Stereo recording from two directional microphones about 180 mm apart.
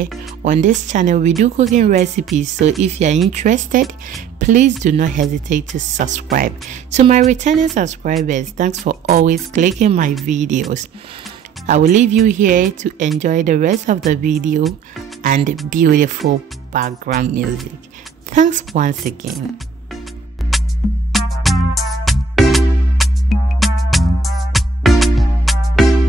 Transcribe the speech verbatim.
On this channel we do cooking recipes, so if you are interested, please do not hesitate to subscribe. To my returning subscribers, thanks for always clicking my videos. I will leave you here to enjoy the rest of the video and beautiful background music. Thanks once again.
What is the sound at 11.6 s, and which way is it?
Speech, 45° right (ahead or behind).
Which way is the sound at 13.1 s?
40° right (ahead or behind).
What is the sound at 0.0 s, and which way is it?
Speech, 50° right (ahead or behind).